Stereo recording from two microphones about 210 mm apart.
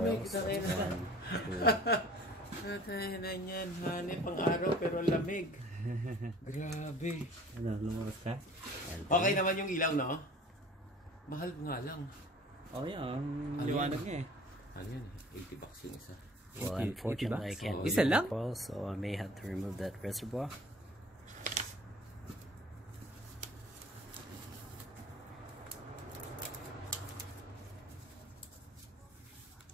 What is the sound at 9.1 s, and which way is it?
A man's voice, 40° left (ahead or behind).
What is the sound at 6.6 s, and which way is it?
A man's voice, 35° left (ahead or behind).